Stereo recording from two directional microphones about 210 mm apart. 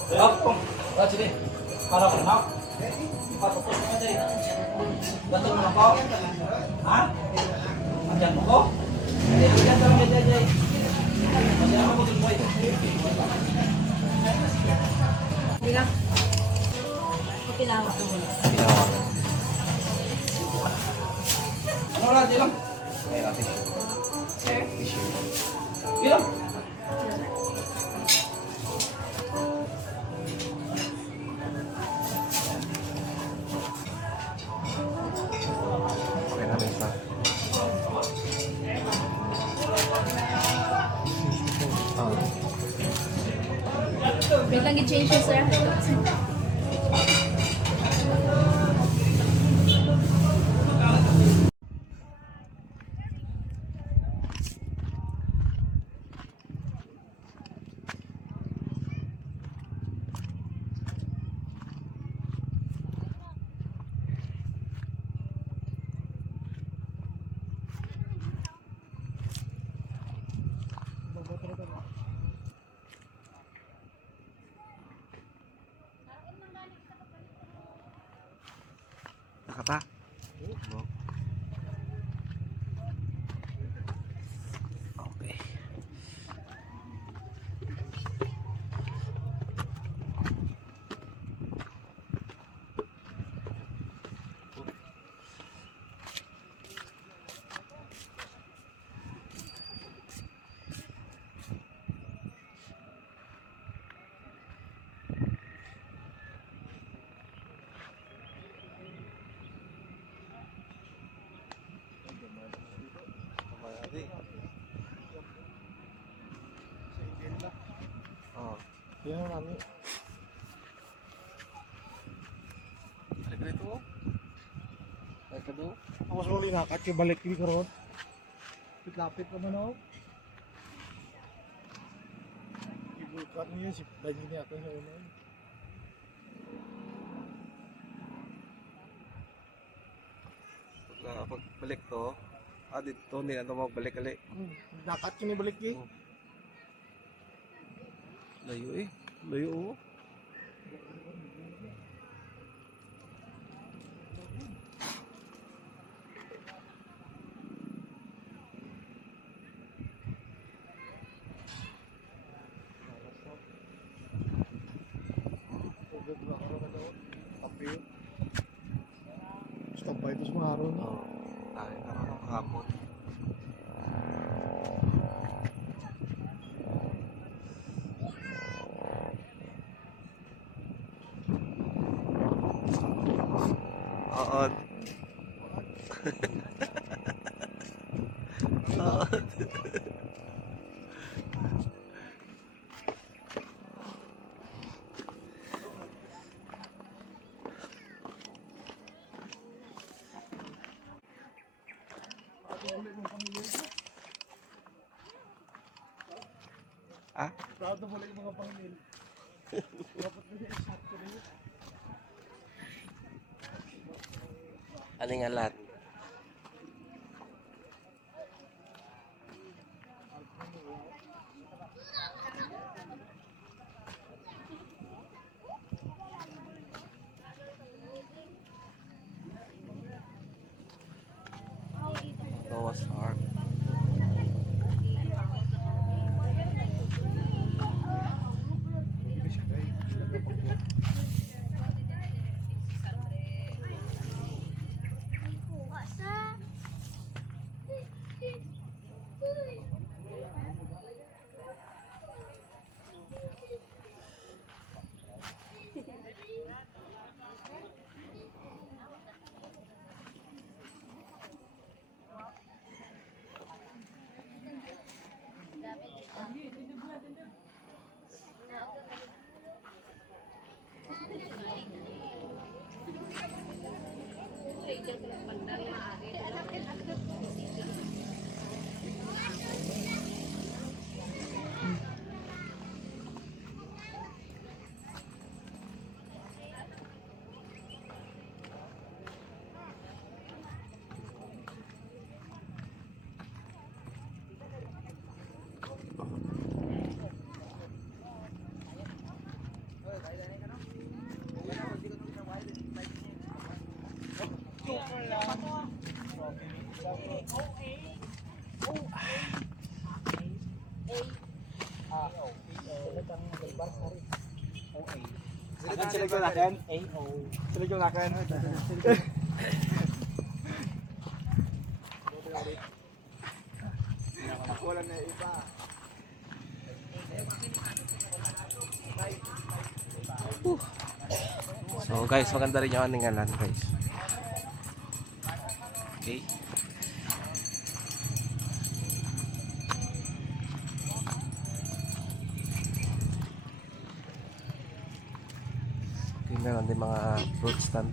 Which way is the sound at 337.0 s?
45° left (ahead or behind).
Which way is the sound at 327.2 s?
45° left (ahead or behind).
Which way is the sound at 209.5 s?
5° left (ahead or behind).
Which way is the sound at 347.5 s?
10° left (ahead or behind).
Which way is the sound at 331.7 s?
5° left (ahead or behind).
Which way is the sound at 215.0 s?
Centre (ahead or behind).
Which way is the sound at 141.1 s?
5° right (ahead or behind).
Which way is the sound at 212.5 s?
55° right (ahead or behind).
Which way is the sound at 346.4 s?
15° left (ahead or behind).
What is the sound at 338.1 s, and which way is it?
Music, 25° left (ahead or behind).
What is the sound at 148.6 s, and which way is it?
Speech, 10° left (ahead or behind).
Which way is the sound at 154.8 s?
10° left (ahead or behind).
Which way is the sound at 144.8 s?
20° right (ahead or behind).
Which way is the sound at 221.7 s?
50° right (ahead or behind).